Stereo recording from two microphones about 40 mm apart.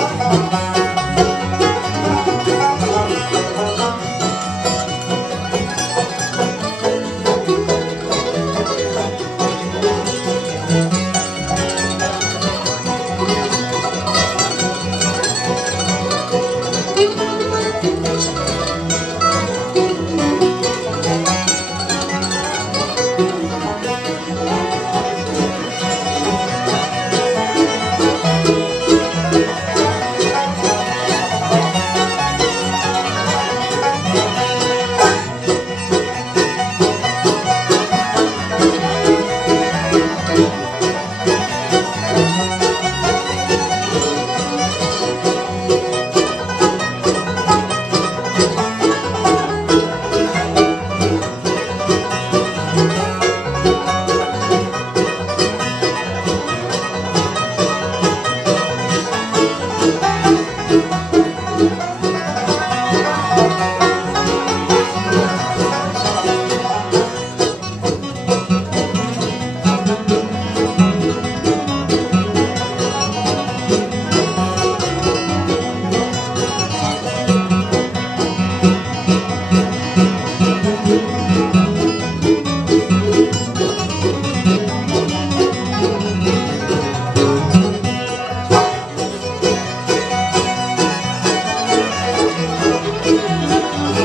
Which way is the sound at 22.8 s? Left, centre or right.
Centre.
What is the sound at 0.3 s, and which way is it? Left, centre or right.
Music, centre.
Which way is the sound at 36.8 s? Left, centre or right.
Centre.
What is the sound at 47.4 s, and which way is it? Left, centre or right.
Music, centre.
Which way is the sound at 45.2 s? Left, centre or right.
Centre.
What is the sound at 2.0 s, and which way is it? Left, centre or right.
Music, centre.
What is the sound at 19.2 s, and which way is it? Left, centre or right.
Music, right.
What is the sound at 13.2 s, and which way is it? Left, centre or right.
Music, centre.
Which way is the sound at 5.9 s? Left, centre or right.
Centre.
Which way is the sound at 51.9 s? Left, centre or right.
Centre.